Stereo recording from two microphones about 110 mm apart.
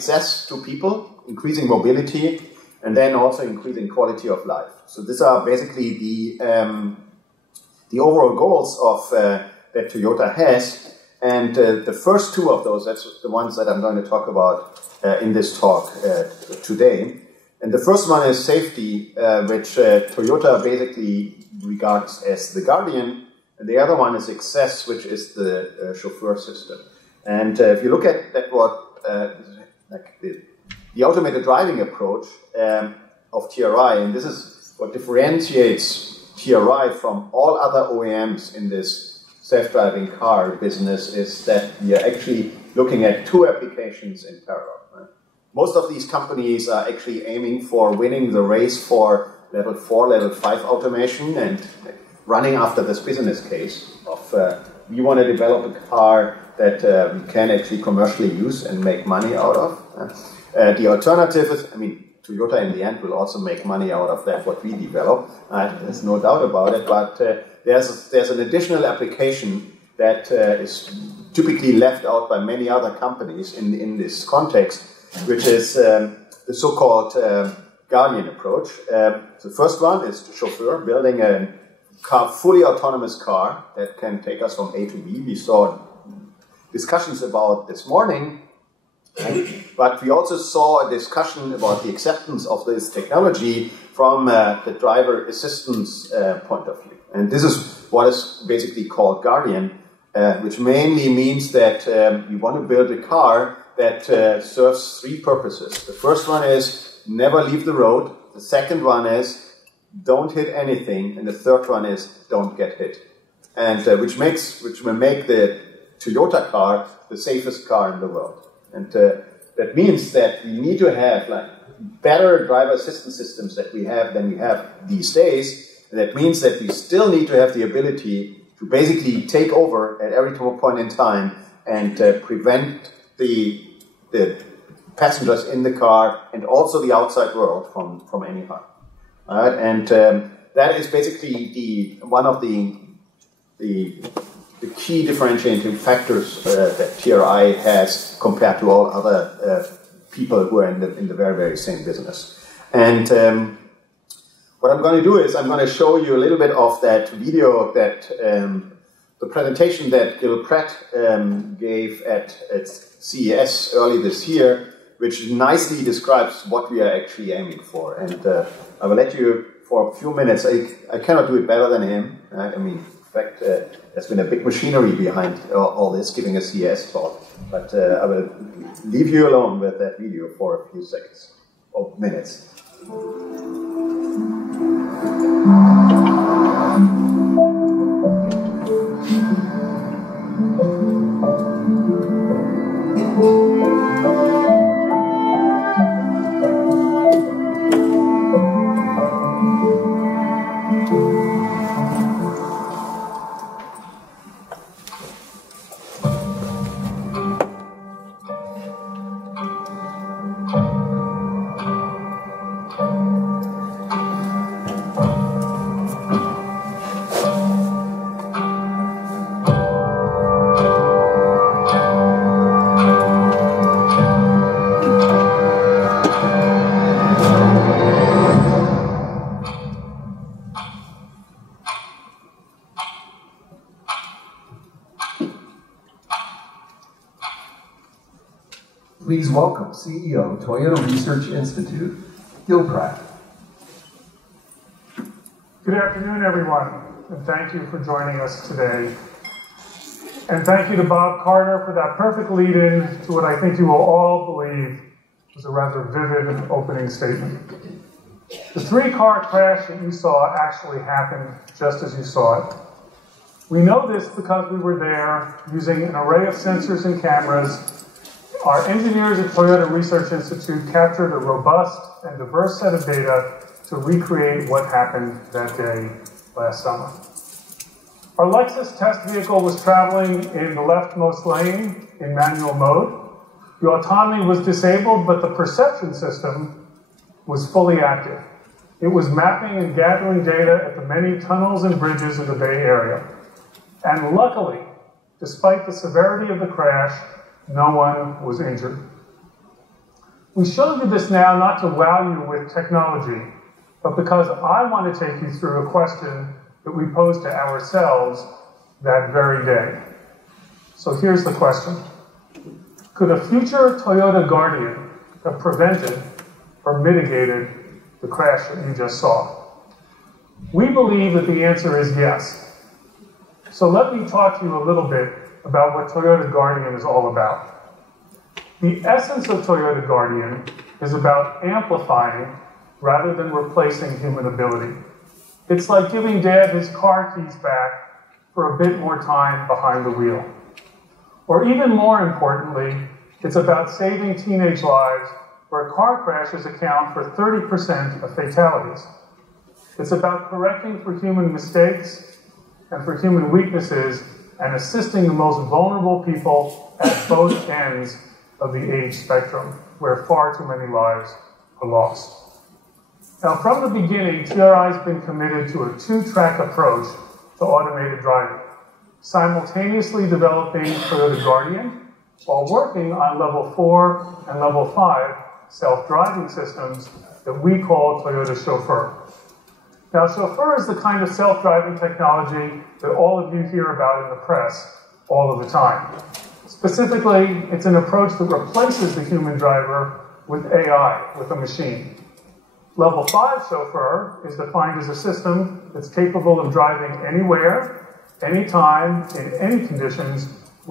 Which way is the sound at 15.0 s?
40° left (ahead or behind).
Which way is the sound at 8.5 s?
35° left (ahead or behind).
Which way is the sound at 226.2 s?
35° left (ahead or behind).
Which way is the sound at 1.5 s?
35° left (ahead or behind).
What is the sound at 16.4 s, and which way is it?
Speech, 35° left (ahead or behind).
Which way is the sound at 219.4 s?
30° left (ahead or behind).